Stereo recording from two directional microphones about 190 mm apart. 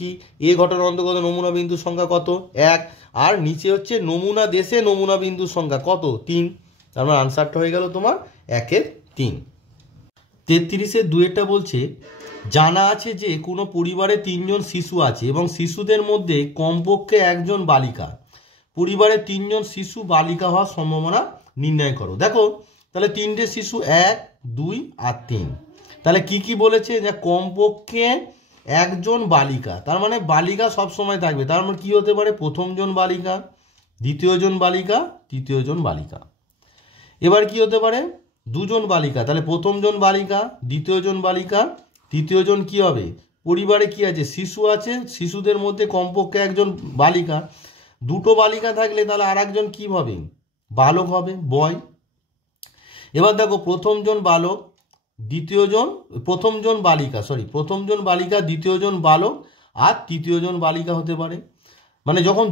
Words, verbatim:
কি এ ঘটনার অন্তর্গত নমুনা বিন্দুর সংখ্যা কত এক আর নিচে হচ্ছে নমুনা দেশে নমুনা বিন্দুর সংখ্যা কত তিন তার মানে আনসারটা হয়ে গেল তোমার একের তিন তেত্রিশের দুয়েরটা বলছে জানা আছে যে কোনো পরিবারে তিনজন শিশু আছে এবং শিশুদের মধ্যে কমপক্ষে একজন বালিকা পরিবারে তিনজন শিশু বালিকা হওয়ার সম্ভাবনা নির্ণয় করো দেখো তাহলে তিনটে শিশু এক দুই আর তিন তাহলে কি কি বলেছে যে কমপক্ষে একজন বালিকা তার মানে বালিকা সব সময় থাকবে তার মানে কি হতে পারে প্রথমজন বালিকা দ্বিতীয়জন বালিকা তৃতীয়জন বালিকা এবার কি হতে পারে দুজন বালিকা তাহলে প্রথমজন বালিকা দ্বিতীয়জন বালিকা তৃতীয়জন কি হবে পরিবারে কি আছে শিশু আছে শিশুদের মধ্যে কমপক্ষে একজন বালিকা দুটো বালিকা থাকলে তাহলে আর একজন কি হবে বালক হবে বয় এবার দেখো প্রথমজন বালক দ্বিতীয়জন প্রথমজন বালিকা সরি প্রথমজন বালিকা দ্বিতীয়জন বালক আর তৃতীয়জন বালিকা হতে পারে মানে যখন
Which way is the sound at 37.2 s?
30° left (ahead or behind).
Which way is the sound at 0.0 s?
30° left (ahead or behind).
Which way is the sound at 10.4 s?
30° left (ahead or behind).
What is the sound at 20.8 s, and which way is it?
Speech, 40° left (ahead or behind).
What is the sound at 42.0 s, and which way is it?
Speech, 30° left (ahead or behind).